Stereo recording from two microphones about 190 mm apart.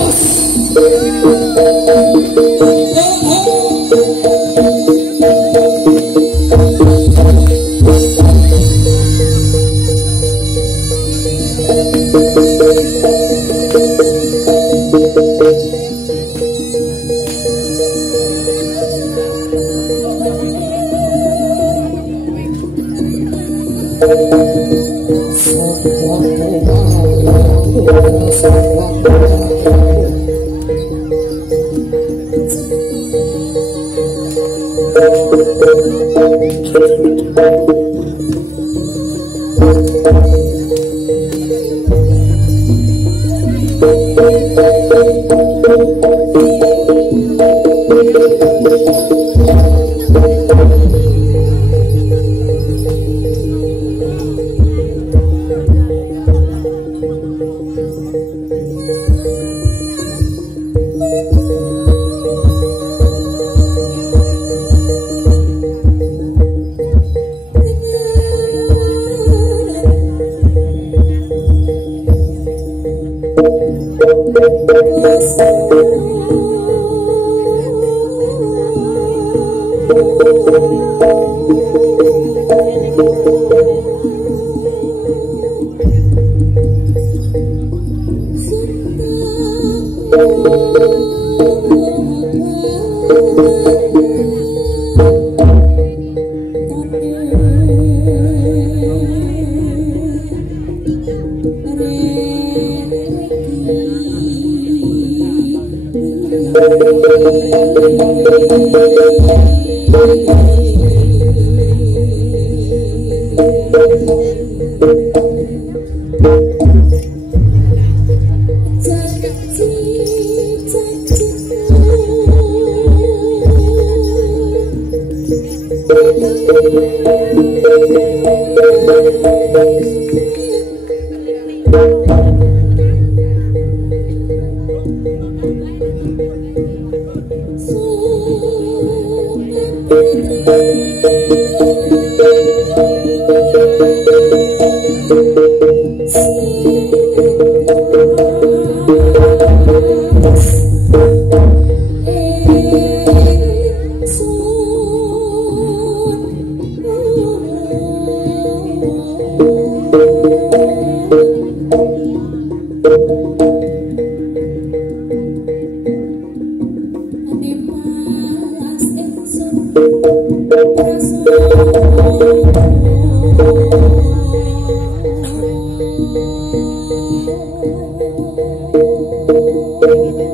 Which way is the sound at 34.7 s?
15° right (ahead or behind).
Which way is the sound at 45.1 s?
25° right (ahead or behind).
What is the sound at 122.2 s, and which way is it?
Music, 35° right (ahead or behind).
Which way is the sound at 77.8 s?
10° right (ahead or behind).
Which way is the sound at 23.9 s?
15° right (ahead or behind).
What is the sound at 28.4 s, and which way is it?
Music, 20° right (ahead or behind).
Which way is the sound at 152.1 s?
35° right (ahead or behind).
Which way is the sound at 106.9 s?
15° right (ahead or behind).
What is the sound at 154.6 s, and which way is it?
Music, 35° right (ahead or behind).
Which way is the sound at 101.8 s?
35° right (ahead or behind).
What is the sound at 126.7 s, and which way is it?
Music, 35° right (ahead or behind).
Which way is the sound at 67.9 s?
10° right (ahead or behind).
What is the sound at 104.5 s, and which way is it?
Music, 35° right (ahead or behind).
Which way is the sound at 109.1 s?
35° right (ahead or behind).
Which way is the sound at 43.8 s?
25° right (ahead or behind).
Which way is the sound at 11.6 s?
20° right (ahead or behind).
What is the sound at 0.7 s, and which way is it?
Music, 20° right (ahead or behind).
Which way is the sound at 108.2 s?
15° right (ahead or behind).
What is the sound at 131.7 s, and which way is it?
Music, 25° right (ahead or behind).